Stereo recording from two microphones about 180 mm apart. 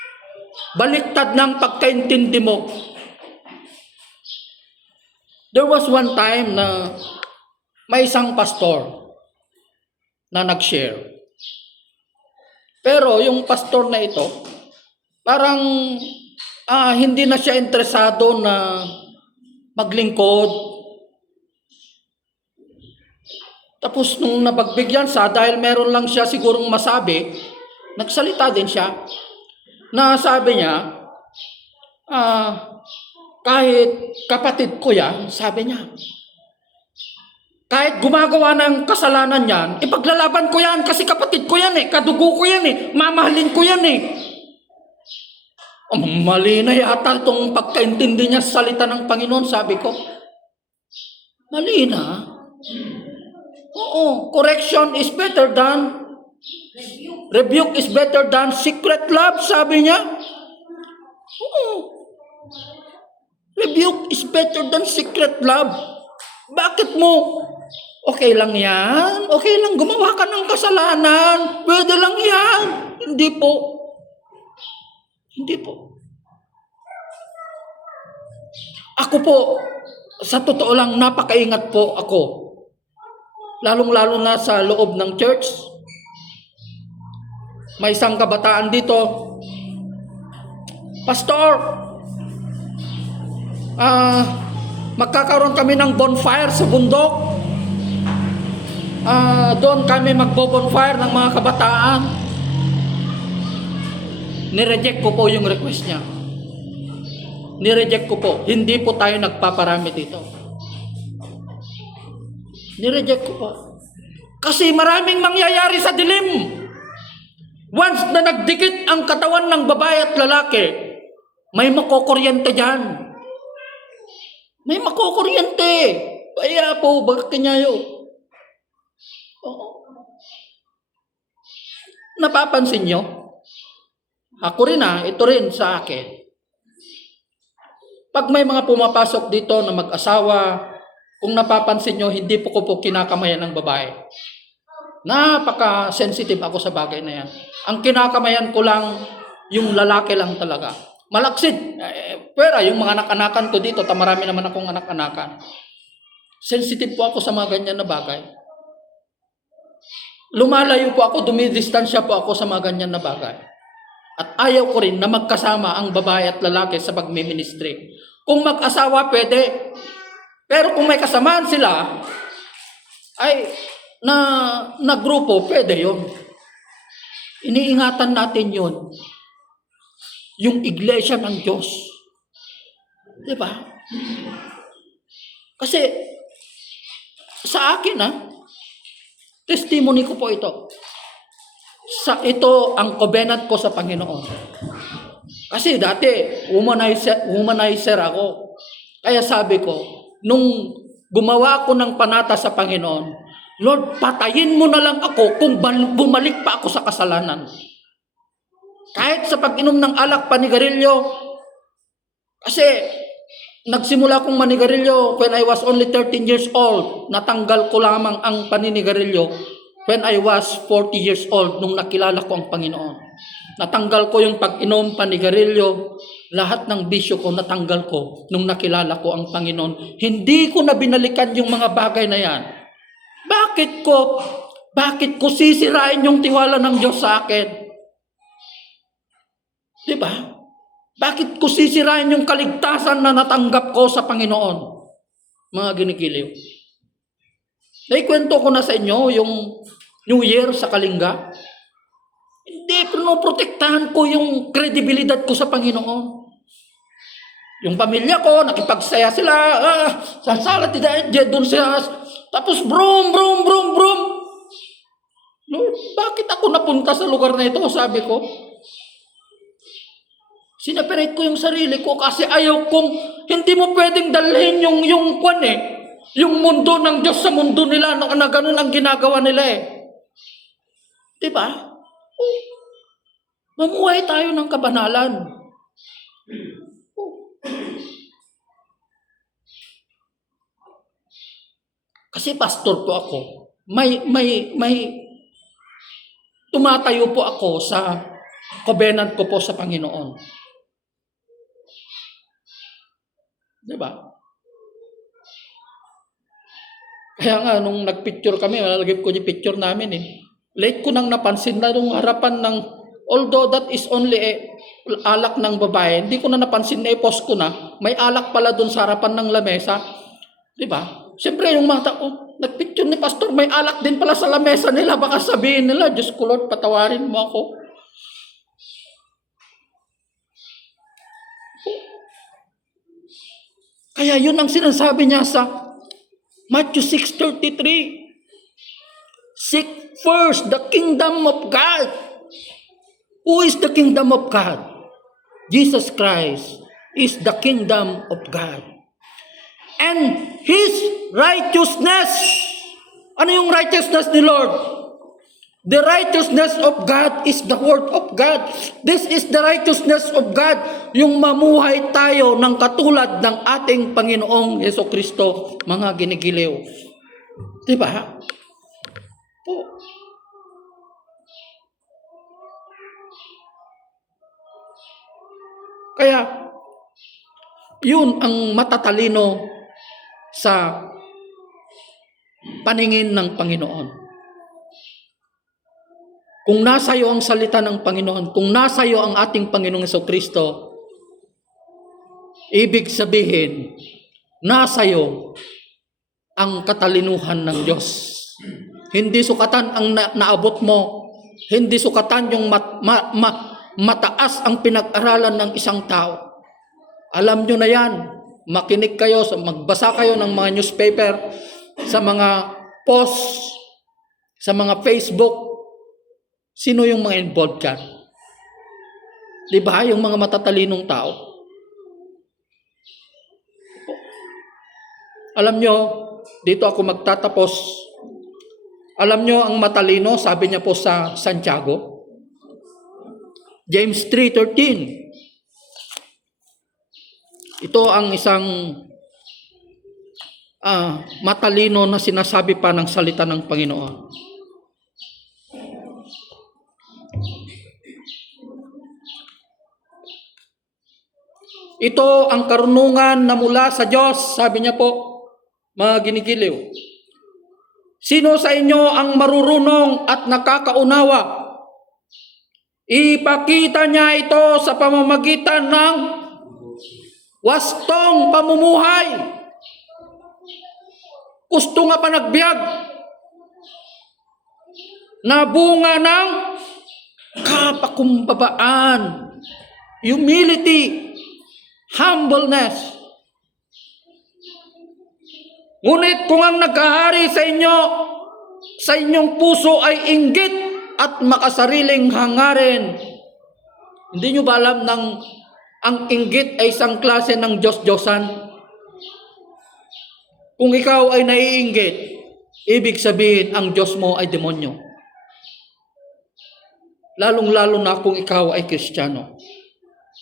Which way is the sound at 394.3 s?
20° right (ahead or behind).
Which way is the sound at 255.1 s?
10° right (ahead or behind).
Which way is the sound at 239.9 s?
10° right (ahead or behind).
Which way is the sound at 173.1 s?
10° right (ahead or behind).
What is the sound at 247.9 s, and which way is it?
A woman's voice, 10° right (ahead or behind).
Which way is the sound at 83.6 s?
15° right (ahead or behind).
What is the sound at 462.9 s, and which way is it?
A man's voice, 10° right (ahead or behind).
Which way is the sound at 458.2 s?
10° right (ahead or behind).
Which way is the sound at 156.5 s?
10° right (ahead or behind).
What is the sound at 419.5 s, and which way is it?
A man's voice, 15° right (ahead or behind).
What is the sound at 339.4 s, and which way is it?
A man's voice, 15° right (ahead or behind).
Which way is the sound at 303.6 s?
15° right (ahead or behind).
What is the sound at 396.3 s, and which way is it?
A man's voice, 20° right (ahead or behind).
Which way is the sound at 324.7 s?
10° right (ahead or behind).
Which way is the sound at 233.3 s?
10° right (ahead or behind).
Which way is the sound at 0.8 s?
15° right (ahead or behind).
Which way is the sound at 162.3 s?
10° right (ahead or behind).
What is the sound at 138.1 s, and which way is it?
A woman's voice, 10° right (ahead or behind).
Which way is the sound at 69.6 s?
15° right (ahead or behind).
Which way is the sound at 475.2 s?
10° right (ahead or behind).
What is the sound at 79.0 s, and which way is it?
Speech, 15° right (ahead or behind).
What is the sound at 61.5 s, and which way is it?
Speech, 15° right (ahead or behind).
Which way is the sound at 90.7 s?
15° right (ahead or behind).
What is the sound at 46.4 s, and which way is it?
Speech, 10° right (ahead or behind).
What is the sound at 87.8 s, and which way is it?
Speech, 10° right (ahead or behind).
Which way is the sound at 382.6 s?
20° right (ahead or behind).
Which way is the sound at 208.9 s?
10° right (ahead or behind).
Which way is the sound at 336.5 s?
15° right (ahead or behind).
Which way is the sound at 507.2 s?
15° right (ahead or behind).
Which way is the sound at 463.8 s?
10° right (ahead or behind).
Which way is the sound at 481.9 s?
15° right (ahead or behind).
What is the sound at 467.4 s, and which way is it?
Speech, 15° right (ahead or behind).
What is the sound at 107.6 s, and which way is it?
Music, 10° right (ahead or behind).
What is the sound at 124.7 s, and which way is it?
A woman's voice, 10° right (ahead or behind).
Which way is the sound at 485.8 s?
10° right (ahead or behind).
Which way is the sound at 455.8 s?
10° right (ahead or behind).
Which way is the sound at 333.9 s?
15° right (ahead or behind).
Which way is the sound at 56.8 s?
10° right (ahead or behind).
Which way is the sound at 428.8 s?
15° right (ahead or behind).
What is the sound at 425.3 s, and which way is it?
A man's voice, 15° right (ahead or behind).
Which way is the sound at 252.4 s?
10° right (ahead or behind).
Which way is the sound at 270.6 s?
5° right (ahead or behind).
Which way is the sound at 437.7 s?
20° right (ahead or behind).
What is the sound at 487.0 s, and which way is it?
A woman's voice, 10° right (ahead or behind).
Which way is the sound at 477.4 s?
15° right (ahead or behind).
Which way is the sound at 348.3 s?
15° right (ahead or behind).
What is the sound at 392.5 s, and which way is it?
A man's voice, 20° right (ahead or behind).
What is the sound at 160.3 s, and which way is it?
A man's voice, 10° right (ahead or behind).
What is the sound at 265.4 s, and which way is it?
Speech, 10° right (ahead or behind).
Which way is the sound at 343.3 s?
15° right (ahead or behind).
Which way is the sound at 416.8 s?
20° right (ahead or behind).